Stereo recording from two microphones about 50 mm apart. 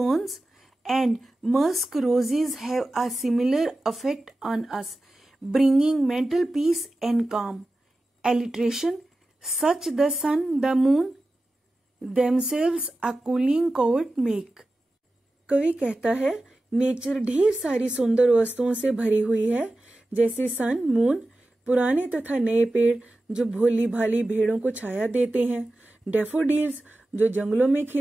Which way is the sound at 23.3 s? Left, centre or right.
Centre.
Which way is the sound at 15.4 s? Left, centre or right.
Right.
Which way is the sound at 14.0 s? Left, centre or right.
Centre.